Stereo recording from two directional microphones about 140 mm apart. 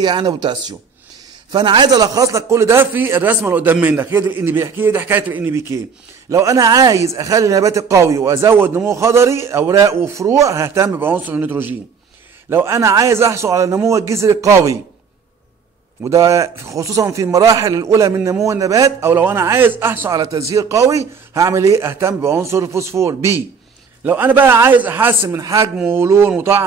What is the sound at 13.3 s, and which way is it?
A man's voice, 20° right (ahead or behind).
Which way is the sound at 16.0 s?
25° right (ahead or behind).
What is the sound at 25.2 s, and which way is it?
A man's voice, 25° right (ahead or behind).